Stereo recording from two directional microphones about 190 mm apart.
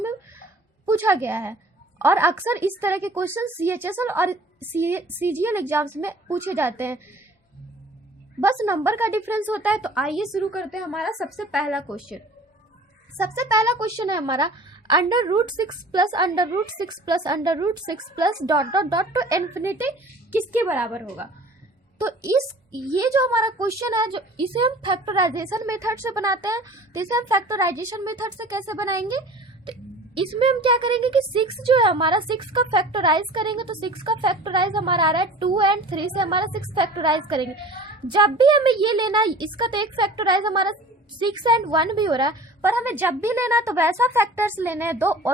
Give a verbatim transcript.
में पूछा गया है और अक्सर इस तरह के क्वेश्चन सीएचएसएल और सीजीएल एग्जाम्स में पूछे जाते हैं। बस नंबर का डिफरेंस होता है। तो आइए शुरू करते हैं हमारा सबसे पहला क्वेश्चन। सबसे पहला क्वेश्चन है हमारा under root six plus under root six plus under root six plus dot dot dot to infinity किसके बराबर होगा। तो इस ये जो हमारा क्वेश्चन है, जो इसे हम फैक्टराइजेशन मेथड से बनाते हैं, तो इसे हम फैक्टराइजेशन मेथड से कैसे बनाएंगे, तो इसमें हम क्या करेंगे कि सिक्स जो है हमारा सिक्स का फैक्टराइज करेंगे। तो सिक्स का फैक्टराइज हमारा आ रहा है टू एंड थ्री से हमारा सिक्स फैक्टराइज करेंगे। जब भी हमें ये लेना है, इसका तो एक फैक्टराइज हमारा सिक्स एंड वन भी हो रहा है, पर हमें जब भी लेना है तो वैसा फैक्टर्स लेने हैं दो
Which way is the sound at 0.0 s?
15° right (ahead or behind).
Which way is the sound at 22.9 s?
15° right (ahead or behind).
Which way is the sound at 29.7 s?
30° right (ahead or behind).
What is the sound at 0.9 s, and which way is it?
A woman's voice, 10° right (ahead or behind).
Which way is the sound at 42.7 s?
10° right (ahead or behind).